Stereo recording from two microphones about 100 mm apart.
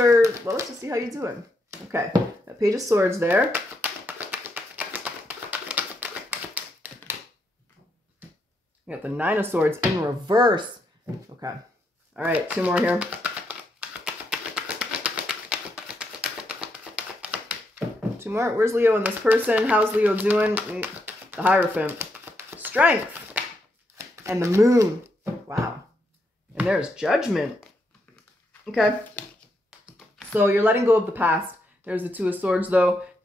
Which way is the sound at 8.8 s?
15° right (ahead or behind).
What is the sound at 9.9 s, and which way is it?
Speech, 45° right (ahead or behind).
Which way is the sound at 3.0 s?
20° right (ahead or behind).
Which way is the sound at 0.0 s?
30° right (ahead or behind).